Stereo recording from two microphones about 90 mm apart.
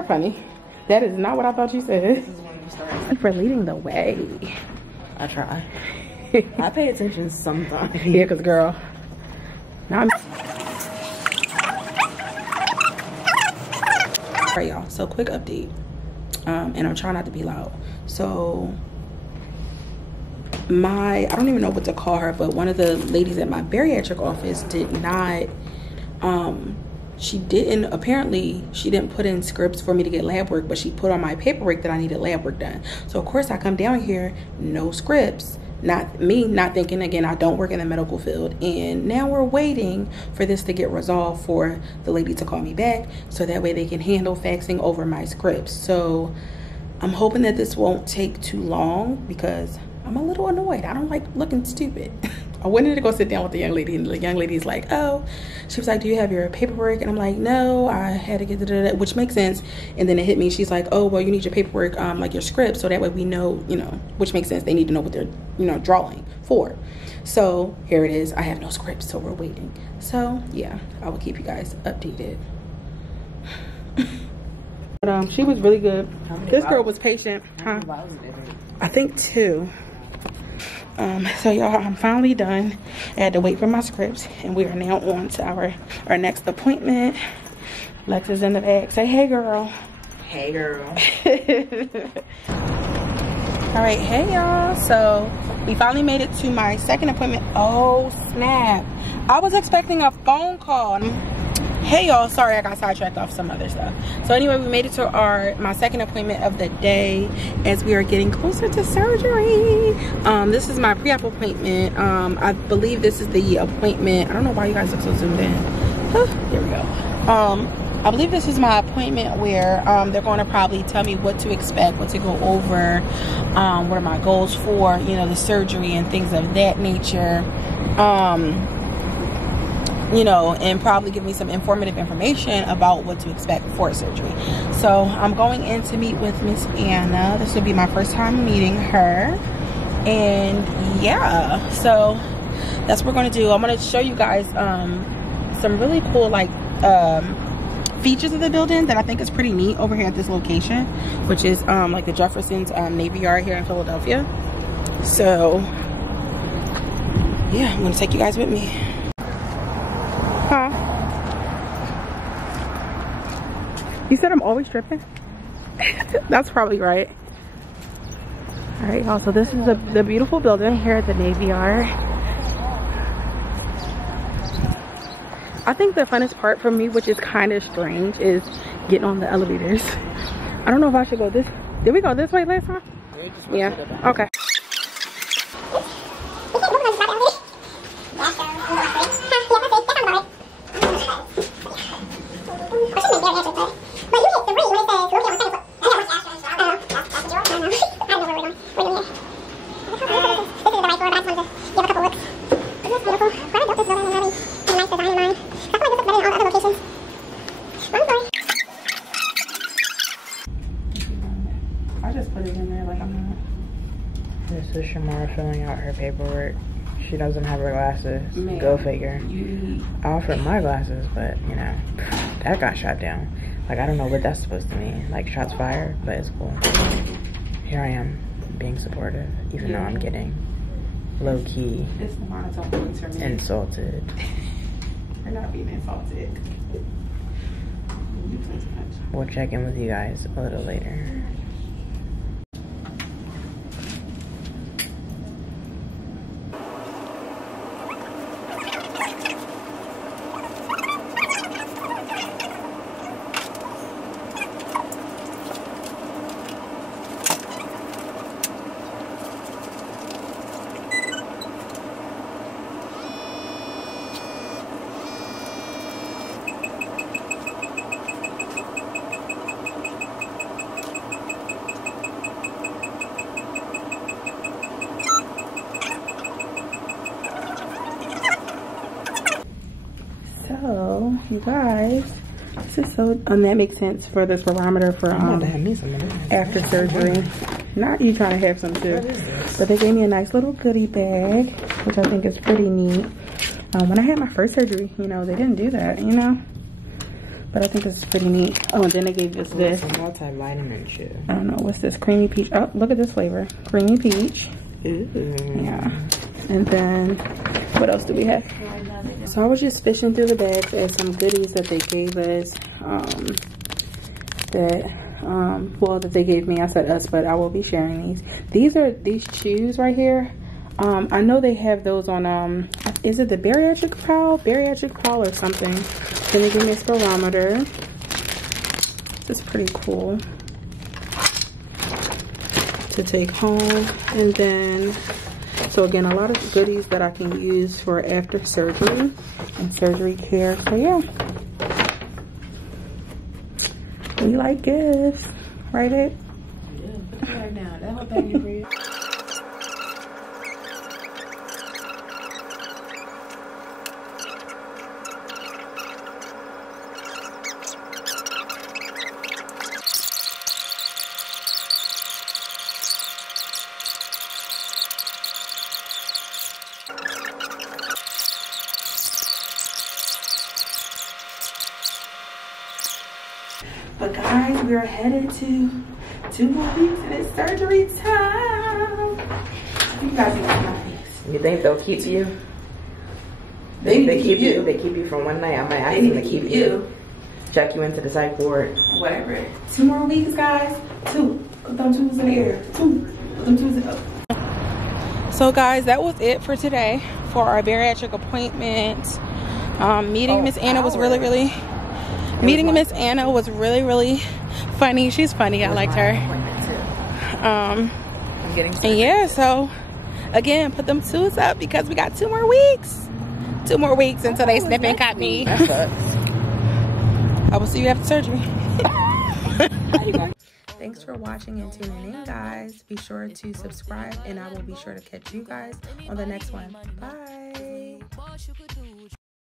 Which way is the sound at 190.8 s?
15° left (ahead or behind).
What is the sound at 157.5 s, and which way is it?
Speech, 15° left (ahead or behind).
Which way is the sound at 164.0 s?
25° left (ahead or behind).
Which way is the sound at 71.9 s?
Centre (ahead or behind).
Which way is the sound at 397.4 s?
20° left (ahead or behind).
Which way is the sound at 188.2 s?
20° right (ahead or behind).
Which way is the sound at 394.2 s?
20° right (ahead or behind).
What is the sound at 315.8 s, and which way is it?
A woman's voice, 25° right (ahead or behind).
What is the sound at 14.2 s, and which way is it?
Speech, centre (ahead or behind).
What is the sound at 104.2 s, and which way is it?
A woman's voice, 15° left (ahead or behind).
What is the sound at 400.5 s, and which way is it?
Speech, centre (ahead or behind).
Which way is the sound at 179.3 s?
20° right (ahead or behind).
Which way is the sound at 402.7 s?
5° right (ahead or behind).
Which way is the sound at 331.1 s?
20° right (ahead or behind).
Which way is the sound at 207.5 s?
15° left (ahead or behind).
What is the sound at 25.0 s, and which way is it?
Speech, 20° left (ahead or behind).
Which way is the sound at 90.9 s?
20° left (ahead or behind).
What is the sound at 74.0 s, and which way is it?
A woman's voice, centre (ahead or behind).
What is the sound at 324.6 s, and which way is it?
A woman's voice, 25° right (ahead or behind).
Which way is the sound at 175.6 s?
20° right (ahead or behind).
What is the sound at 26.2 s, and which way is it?
A woman's voice, centre (ahead or behind).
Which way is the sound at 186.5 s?
5° right (ahead or behind).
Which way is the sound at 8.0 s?
20° right (ahead or behind).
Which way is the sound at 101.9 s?
5° left (ahead or behind).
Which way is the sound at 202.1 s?
15° right (ahead or behind).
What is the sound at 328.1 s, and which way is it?
Crumpling, 10° right (ahead or behind).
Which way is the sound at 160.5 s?
20° left (ahead or behind).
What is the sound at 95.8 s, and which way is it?
A woman's voice, 10° left (ahead or behind).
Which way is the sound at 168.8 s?
25° right (ahead or behind).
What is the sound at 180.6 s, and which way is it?
Speech, 15° left (ahead or behind).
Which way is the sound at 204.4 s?
15° right (ahead or behind).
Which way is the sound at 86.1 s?
Centre (ahead or behind).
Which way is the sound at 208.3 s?
Centre (ahead or behind).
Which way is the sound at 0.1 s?
20° right (ahead or behind).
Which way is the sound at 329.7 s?
20° right (ahead or behind).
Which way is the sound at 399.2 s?
20° right (ahead or behind).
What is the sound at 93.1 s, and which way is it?
Vehicle, 20° left (ahead or behind).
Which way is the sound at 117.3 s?
15° left (ahead or behind).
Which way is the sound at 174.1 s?
20° right (ahead or behind).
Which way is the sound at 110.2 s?
5° right (ahead or behind).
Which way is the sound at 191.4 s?
10° right (ahead or behind).